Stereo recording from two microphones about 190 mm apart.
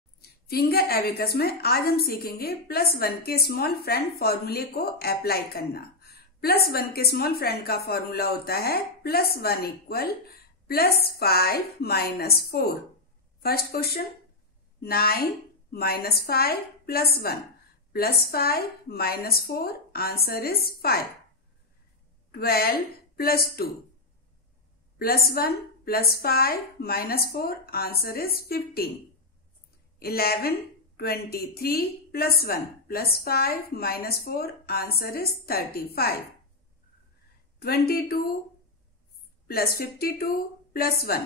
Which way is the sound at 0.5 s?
55° left (ahead or behind).